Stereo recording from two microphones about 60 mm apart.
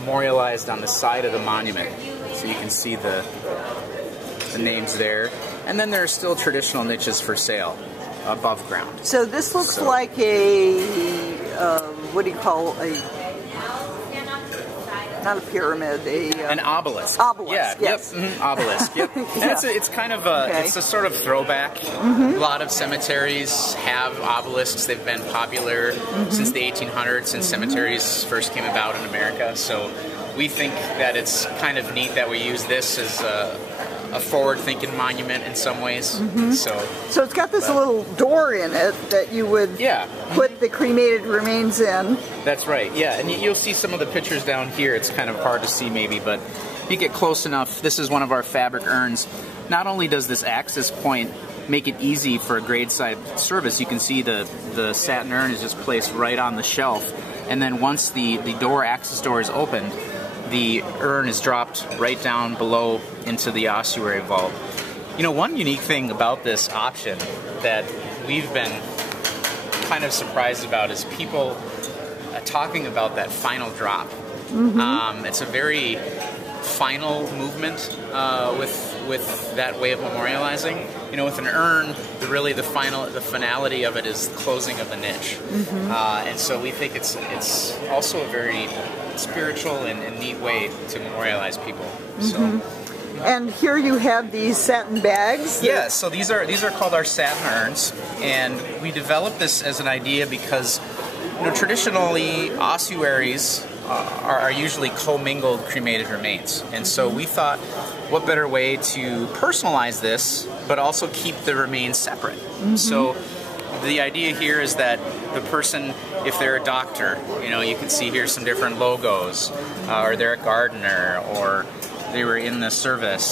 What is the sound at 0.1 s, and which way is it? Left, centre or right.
Speech, left.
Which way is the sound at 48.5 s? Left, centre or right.
Left.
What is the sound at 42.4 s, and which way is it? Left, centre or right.
Speech, left.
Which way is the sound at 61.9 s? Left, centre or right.
Centre.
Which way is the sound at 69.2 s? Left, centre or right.
Right.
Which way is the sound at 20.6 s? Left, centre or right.
Left.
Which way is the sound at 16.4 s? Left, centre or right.
Left.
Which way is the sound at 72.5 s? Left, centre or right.
Centre.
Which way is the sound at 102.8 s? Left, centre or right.
Centre.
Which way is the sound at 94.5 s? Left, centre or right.
Centre.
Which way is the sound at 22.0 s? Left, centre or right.
Centre.